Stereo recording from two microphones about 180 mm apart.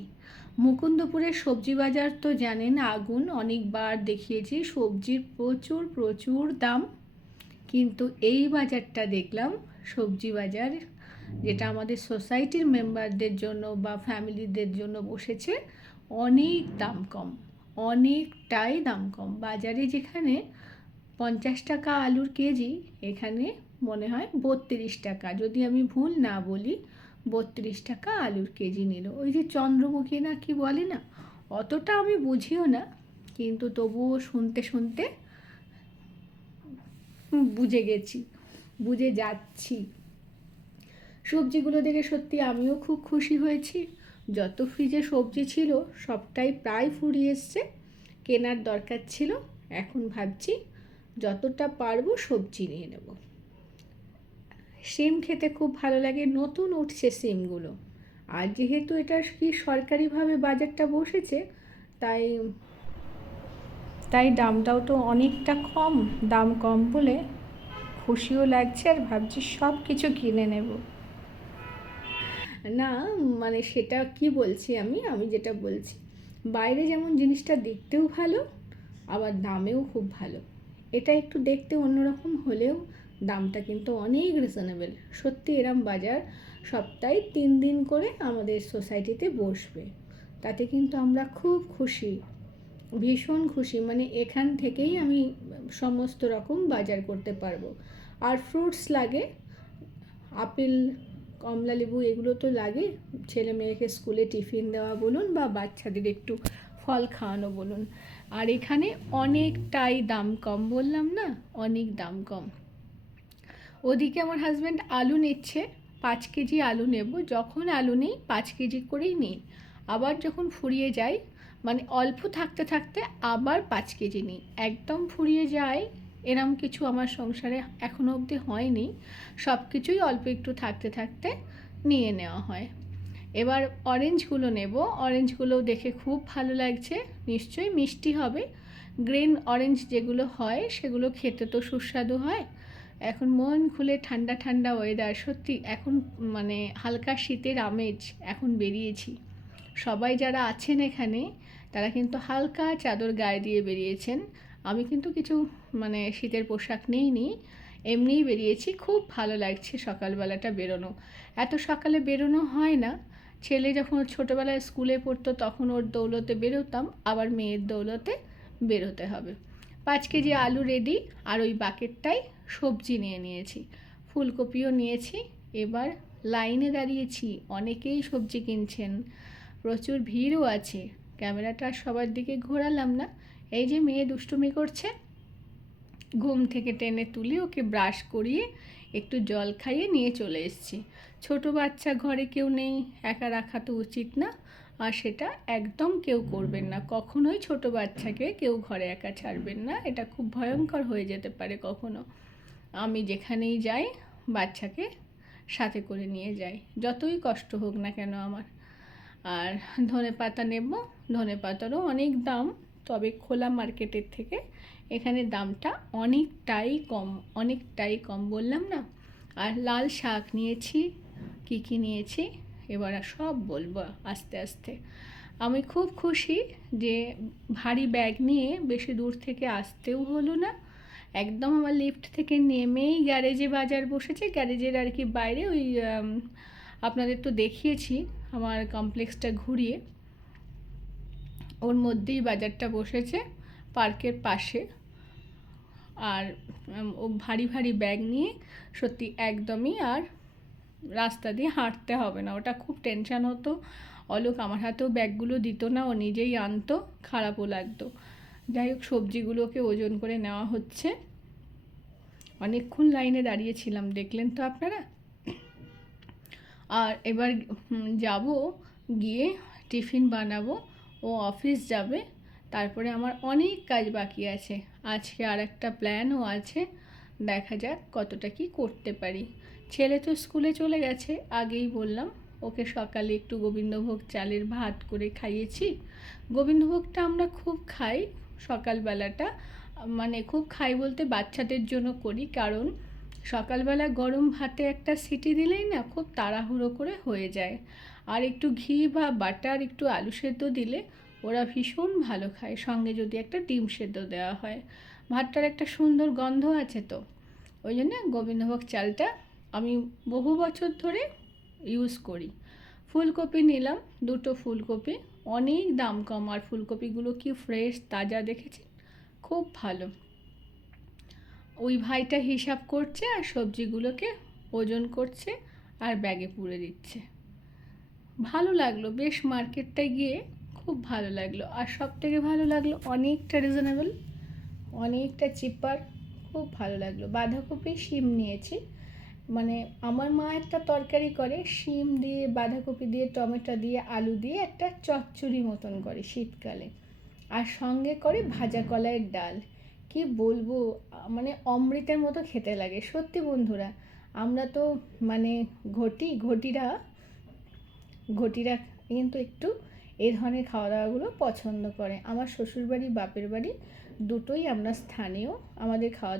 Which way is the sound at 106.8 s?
15° right (ahead or behind).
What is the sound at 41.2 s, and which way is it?
Speech, 5° left (ahead or behind).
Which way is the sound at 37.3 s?
5° left (ahead or behind).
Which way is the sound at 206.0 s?
Centre (ahead or behind).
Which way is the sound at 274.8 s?
Centre (ahead or behind).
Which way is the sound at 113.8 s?
Centre (ahead or behind).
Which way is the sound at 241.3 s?
5° left (ahead or behind).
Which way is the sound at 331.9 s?
5° right (ahead or behind).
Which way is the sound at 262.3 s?
Centre (ahead or behind).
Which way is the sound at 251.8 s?
Centre (ahead or behind).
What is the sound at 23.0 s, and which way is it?
Speech, 5° left (ahead or behind).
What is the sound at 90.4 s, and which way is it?
Speech, 15° left (ahead or behind).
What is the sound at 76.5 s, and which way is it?
A woman's voice, 15° left (ahead or behind).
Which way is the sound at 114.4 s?
Centre (ahead or behind).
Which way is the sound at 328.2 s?
Centre (ahead or behind).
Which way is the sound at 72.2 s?
10° left (ahead or behind).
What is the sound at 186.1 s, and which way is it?
Speech, 5° left (ahead or behind).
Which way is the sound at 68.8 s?
5° right (ahead or behind).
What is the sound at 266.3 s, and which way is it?
A woman's voice, 5° left (ahead or behind).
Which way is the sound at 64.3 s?
5° right (ahead or behind).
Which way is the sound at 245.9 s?
Centre (ahead or behind).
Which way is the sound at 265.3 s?
5° left (ahead or behind).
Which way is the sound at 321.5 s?
5° left (ahead or behind).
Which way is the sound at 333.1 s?
5° left (ahead or behind).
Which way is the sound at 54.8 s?
Centre (ahead or behind).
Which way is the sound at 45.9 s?
5° left (ahead or behind).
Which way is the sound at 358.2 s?
15° left (ahead or behind).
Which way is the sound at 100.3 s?
20° left (ahead or behind).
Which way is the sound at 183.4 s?
5° left (ahead or behind).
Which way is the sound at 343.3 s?
10° left (ahead or behind).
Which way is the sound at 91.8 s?
15° left (ahead or behind).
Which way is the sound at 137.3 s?
Centre (ahead or behind).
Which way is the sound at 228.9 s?
5° left (ahead or behind).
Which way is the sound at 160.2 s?
5° left (ahead or behind).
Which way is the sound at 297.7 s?
Centre (ahead or behind).